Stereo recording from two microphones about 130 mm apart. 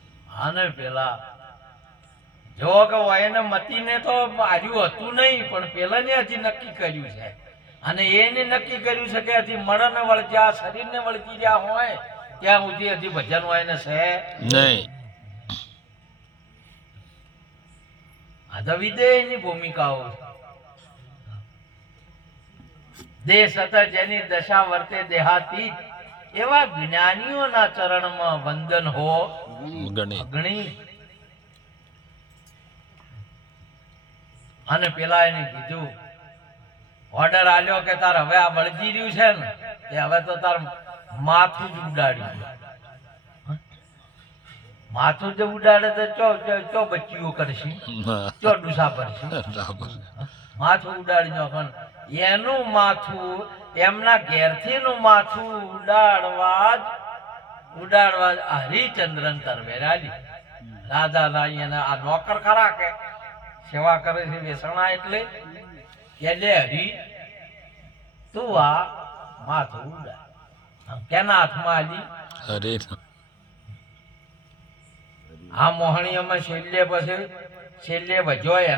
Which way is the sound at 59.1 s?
15° left (ahead or behind).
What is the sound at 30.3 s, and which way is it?
A man's voice, 30° left (ahead or behind).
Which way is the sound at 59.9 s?
20° left (ahead or behind).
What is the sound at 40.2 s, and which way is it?
A man's voice, 20° left (ahead or behind).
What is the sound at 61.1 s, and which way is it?
A man's voice, 15° left (ahead or behind).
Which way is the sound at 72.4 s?
40° left (ahead or behind).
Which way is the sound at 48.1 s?
35° left (ahead or behind).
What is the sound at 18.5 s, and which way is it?
A man's voice, 20° left (ahead or behind).